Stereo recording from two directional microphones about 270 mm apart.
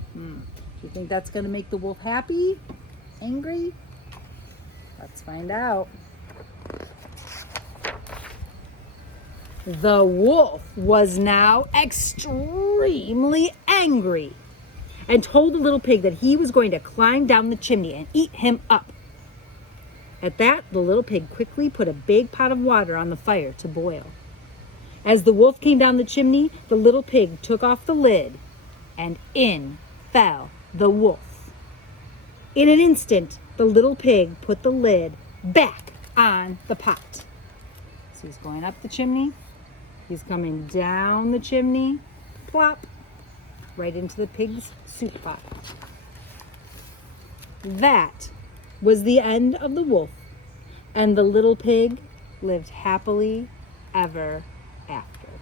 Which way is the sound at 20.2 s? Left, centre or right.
Left.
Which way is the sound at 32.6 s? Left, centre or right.
Left.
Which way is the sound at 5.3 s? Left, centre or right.
Centre.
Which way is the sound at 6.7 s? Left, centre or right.
Centre.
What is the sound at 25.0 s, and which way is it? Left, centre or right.
Speech, left.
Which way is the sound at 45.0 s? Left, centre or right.
Left.